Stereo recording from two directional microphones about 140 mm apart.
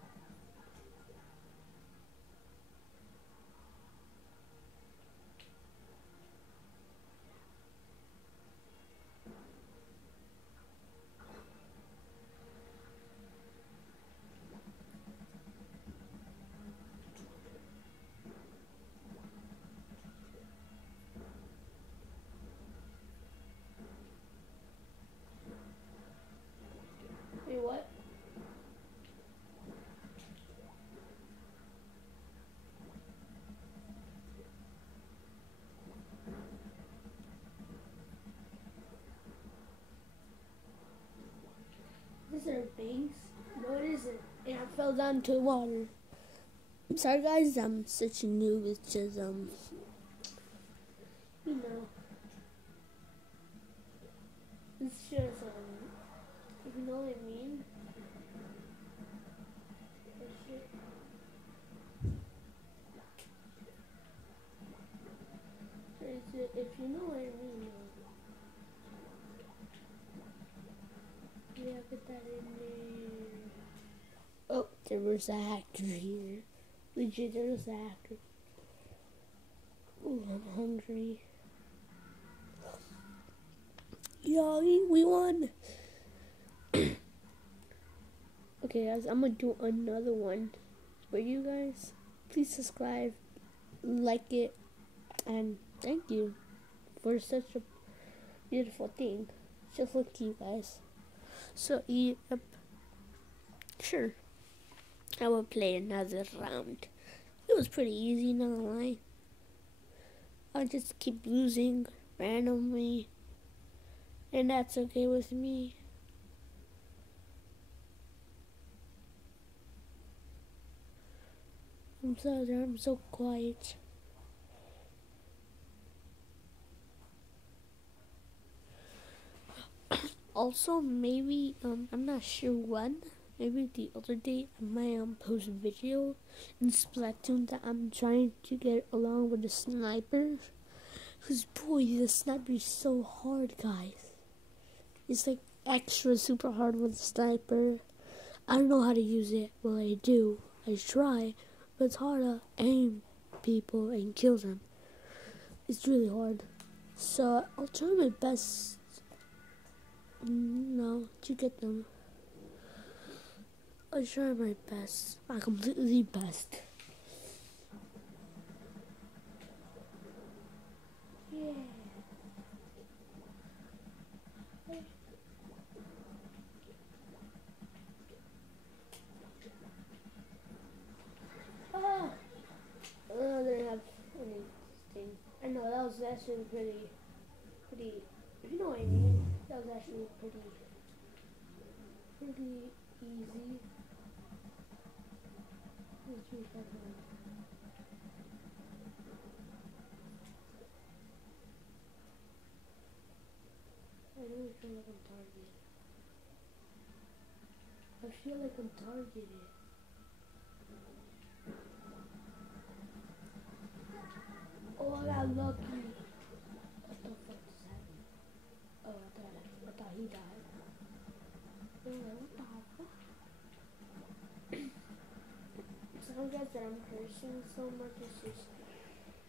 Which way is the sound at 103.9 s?
5° left (ahead or behind).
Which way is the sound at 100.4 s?
40° right (ahead or behind).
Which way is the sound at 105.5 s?
5° right (ahead or behind).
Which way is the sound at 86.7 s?
60° right (ahead or behind).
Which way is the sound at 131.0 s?
5° right (ahead or behind).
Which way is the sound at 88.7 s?
55° right (ahead or behind).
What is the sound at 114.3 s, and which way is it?
A woman's voice, 5° right (ahead or behind).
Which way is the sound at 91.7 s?
60° right (ahead or behind).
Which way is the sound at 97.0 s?
60° right (ahead or behind).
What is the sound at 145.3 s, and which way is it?
A woman's voice, 30° right (ahead or behind).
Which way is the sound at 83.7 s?
25° right (ahead or behind).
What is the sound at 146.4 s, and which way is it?
Speech, 15° right (ahead or behind).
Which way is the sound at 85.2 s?
40° right (ahead or behind).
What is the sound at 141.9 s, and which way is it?
Speech, 40° right (ahead or behind).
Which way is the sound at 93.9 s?
45° right (ahead or behind).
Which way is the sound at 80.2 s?
60° right (ahead or behind).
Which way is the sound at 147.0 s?
40° right (ahead or behind).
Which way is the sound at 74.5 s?
55° right (ahead or behind).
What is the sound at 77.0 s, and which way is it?
A woman's voice, 65° right (ahead or behind).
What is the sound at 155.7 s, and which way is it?
A woman's voice, 40° right (ahead or behind).